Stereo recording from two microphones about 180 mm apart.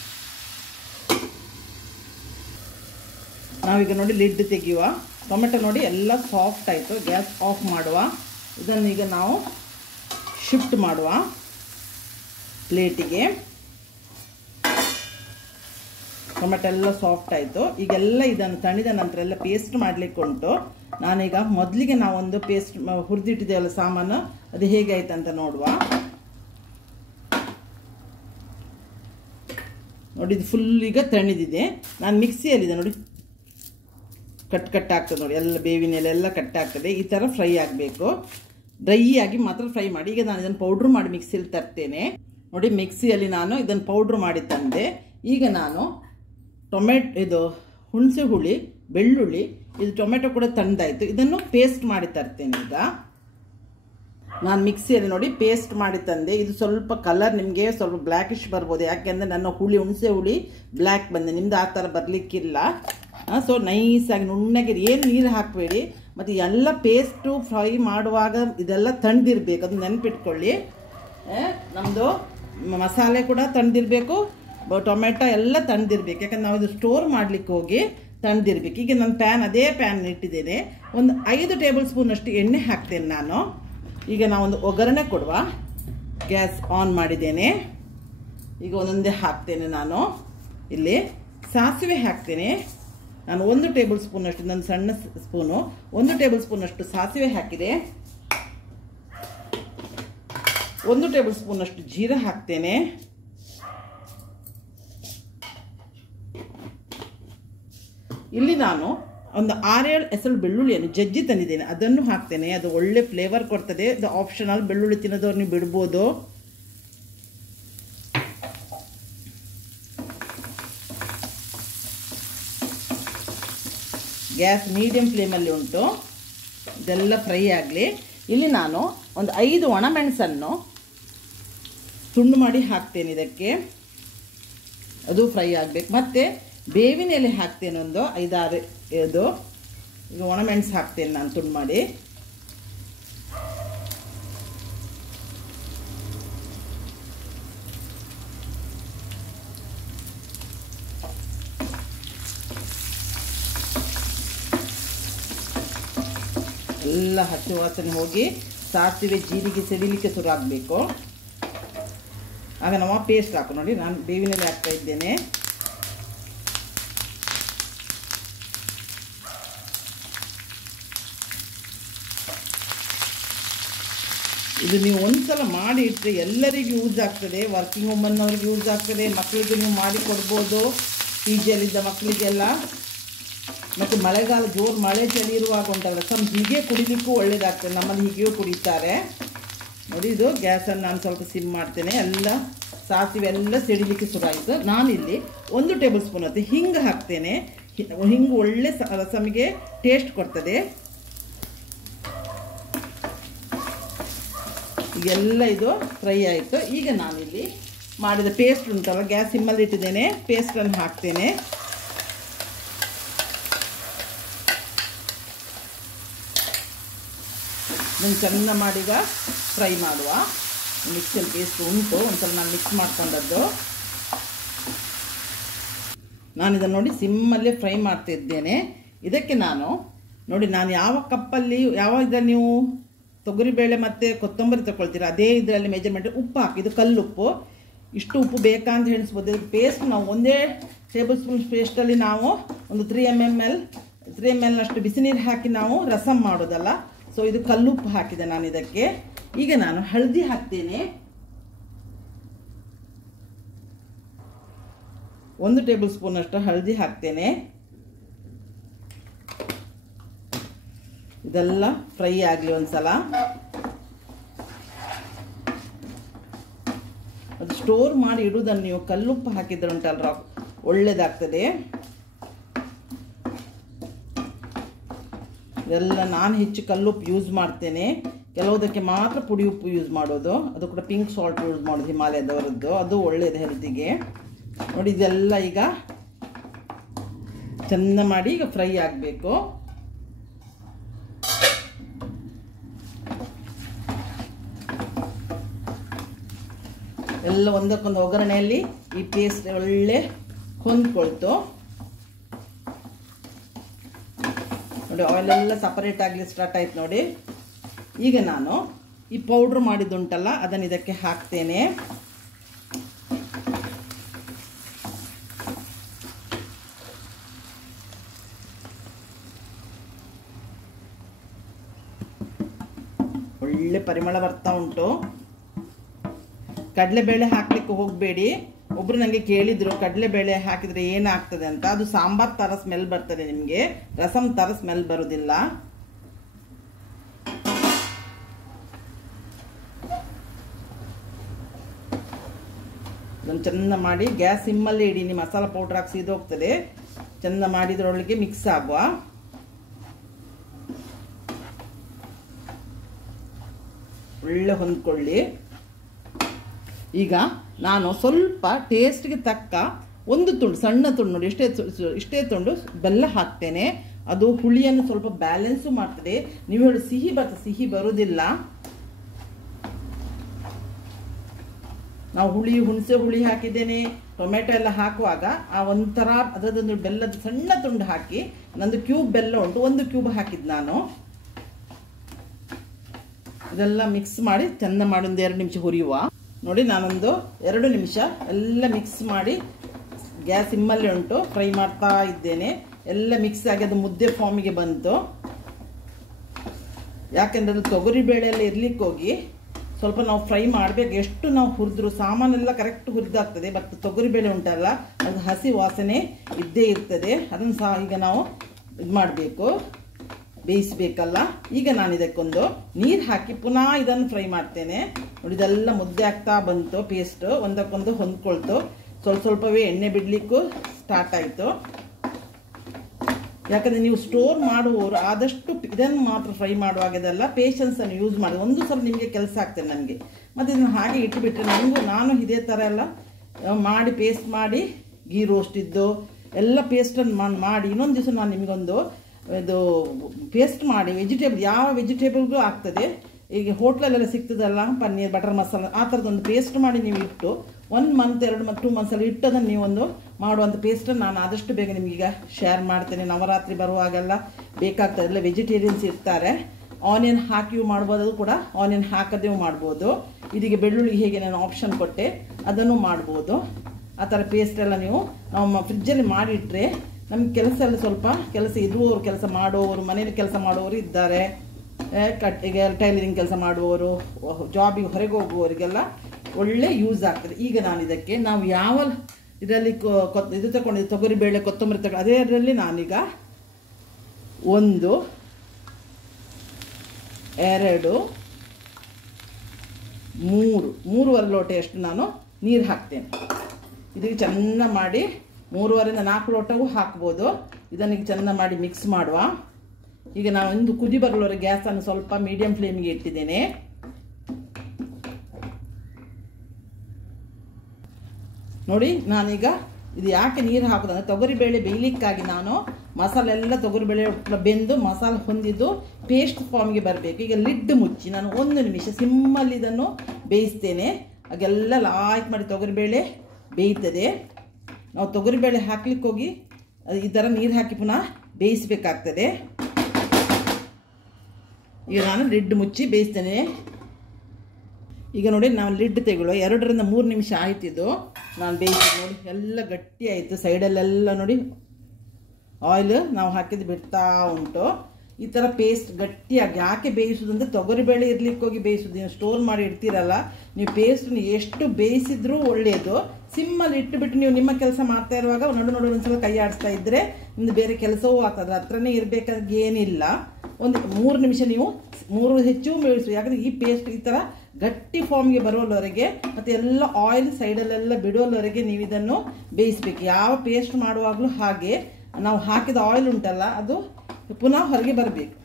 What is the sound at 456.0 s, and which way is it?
A woman's voice, 50° left (ahead or behind).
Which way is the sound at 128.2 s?
20° left (ahead or behind).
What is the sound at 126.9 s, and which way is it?
Stir, 60° left (ahead or behind).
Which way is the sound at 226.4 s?
45° left (ahead or behind).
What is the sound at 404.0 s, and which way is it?
A woman's voice, 55° left (ahead or behind).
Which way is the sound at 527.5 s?
55° left (ahead or behind).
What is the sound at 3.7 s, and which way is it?
Speech, 55° left (ahead or behind).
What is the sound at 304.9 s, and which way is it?
Dishes, 60° left (ahead or behind).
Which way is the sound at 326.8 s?
55° left (ahead or behind).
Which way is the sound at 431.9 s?
50° left (ahead or behind).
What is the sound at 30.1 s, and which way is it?
Speech, 50° left (ahead or behind).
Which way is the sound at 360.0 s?
40° left (ahead or behind).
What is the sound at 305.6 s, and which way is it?
A woman's voice, 55° left (ahead or behind).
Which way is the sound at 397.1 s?
55° left (ahead or behind).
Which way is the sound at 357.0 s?
40° left (ahead or behind).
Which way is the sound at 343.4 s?
55° left (ahead or behind).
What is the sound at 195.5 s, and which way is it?
A woman's voice, 45° left (ahead or behind).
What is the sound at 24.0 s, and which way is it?
Speech, 55° left (ahead or behind).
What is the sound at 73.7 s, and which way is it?
Speech, 30° left (ahead or behind).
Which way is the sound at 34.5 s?
45° left (ahead or behind).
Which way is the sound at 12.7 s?
60° left (ahead or behind).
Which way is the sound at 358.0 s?
20° left (ahead or behind).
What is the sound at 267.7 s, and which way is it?
Speech, 55° left (ahead or behind).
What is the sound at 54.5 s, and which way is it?
A woman's voice, 30° left (ahead or behind).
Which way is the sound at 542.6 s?
55° left (ahead or behind).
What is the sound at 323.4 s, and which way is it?
Speech, 55° left (ahead or behind).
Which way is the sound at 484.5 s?
50° left (ahead or behind).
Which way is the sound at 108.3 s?
25° left (ahead or behind).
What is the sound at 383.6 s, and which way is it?
Speech, 55° left (ahead or behind).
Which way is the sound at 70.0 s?
45° left (ahead or behind).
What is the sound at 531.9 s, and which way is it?
A woman's voice, 45° left (ahead or behind).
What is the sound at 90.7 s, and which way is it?
Speech, 50° left (ahead or behind).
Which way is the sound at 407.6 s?
55° left (ahead or behind).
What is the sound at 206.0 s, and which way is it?
A woman's voice, 60° left (ahead or behind).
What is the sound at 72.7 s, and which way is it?
Speech, 50° left (ahead or behind).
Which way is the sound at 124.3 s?
60° left (ahead or behind).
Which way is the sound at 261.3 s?
55° left (ahead or behind).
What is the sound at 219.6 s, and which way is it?
Speech, 55° left (ahead or behind).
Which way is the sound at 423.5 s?
55° left (ahead or behind).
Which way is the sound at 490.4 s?
50° left (ahead or behind).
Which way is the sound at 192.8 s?
60° left (ahead or behind).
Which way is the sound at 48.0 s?
45° left (ahead or behind).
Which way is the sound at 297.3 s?
55° left (ahead or behind).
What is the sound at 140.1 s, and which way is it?
Stir, 55° left (ahead or behind).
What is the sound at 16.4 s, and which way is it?
Speech, 55° left (ahead or behind).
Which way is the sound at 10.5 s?
55° left (ahead or behind).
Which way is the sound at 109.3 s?
40° left (ahead or behind).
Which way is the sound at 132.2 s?
45° left (ahead or behind).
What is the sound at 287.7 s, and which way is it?
Speech, 50° left (ahead or behind).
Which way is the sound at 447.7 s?
50° left (ahead or behind).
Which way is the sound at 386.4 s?
45° left (ahead or behind).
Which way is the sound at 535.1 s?
40° left (ahead or behind).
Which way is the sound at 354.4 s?
60° left (ahead or behind).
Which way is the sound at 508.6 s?
55° left (ahead or behind).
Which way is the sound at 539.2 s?
45° left (ahead or behind).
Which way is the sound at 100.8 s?
30° left (ahead or behind).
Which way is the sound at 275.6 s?
55° left (ahead or behind).